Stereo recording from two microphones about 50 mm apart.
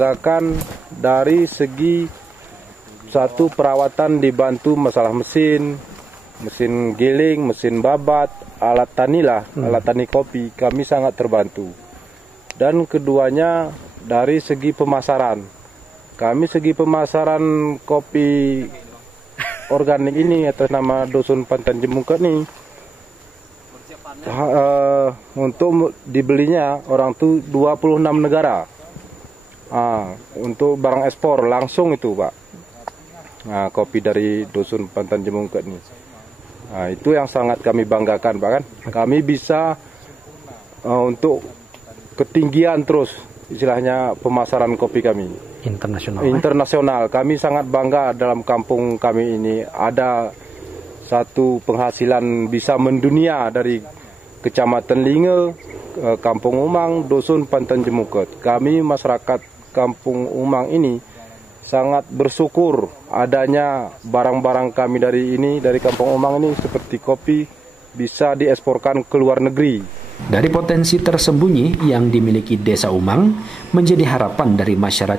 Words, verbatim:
Misalkan dari segi satu perawatan dibantu masalah mesin, mesin giling, mesin babat, alat tani lah, hmm. alat tani kopi, kami sangat terbantu. Dan keduanya dari segi pemasaran, kami segi pemasaran kopi organik ini atas nama Dusun Pantan Jemungket ini, uh, untuk dibelinya orang tuh dua puluh enam negara. Ah, untuk barang ekspor langsung itu Pak. Nah, kopi dari Dusun Pantan Jemungket ini. Nah, itu yang sangat kami banggakan Pak kan. Kami bisa uh, untuk ketinggian terus istilahnya pemasaran kopi kami. Internasional. Internasional. Eh? Kami sangat bangga dalam kampung kami ini ada satu penghasilan bisa mendunia dari Kecamatan Linge, Kampung Umang, Dusun Pantan Jemungket. Kami masyarakat Kampung Umang ini sangat bersyukur adanya barang-barang kami dari ini, dari Kampung Umang ini seperti kopi bisa dieksporkan ke luar negeri. Dari potensi tersembunyi yang dimiliki Desa Umang menjadi harapan dari masyarakat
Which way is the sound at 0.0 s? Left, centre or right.
Right.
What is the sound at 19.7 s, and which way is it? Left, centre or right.
Speech, right.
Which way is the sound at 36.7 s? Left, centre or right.
Right.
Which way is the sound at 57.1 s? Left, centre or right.
Right.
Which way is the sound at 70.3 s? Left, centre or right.
Centre.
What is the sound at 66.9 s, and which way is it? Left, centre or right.
Speech, right.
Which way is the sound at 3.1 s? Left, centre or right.
Right.